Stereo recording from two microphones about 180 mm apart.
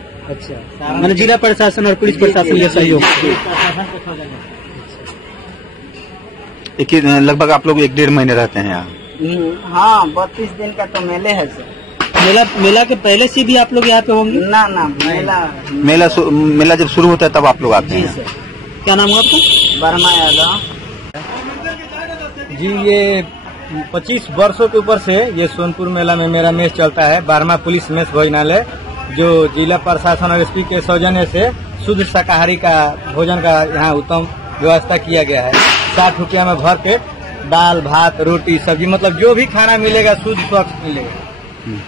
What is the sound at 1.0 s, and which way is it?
Speech, 25° left (ahead or behind).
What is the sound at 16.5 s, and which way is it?
A man's voice, 15° right (ahead or behind).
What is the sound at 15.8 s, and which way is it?
A man's voice, 15° right (ahead or behind).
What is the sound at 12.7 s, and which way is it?
Speech, 40° left (ahead or behind).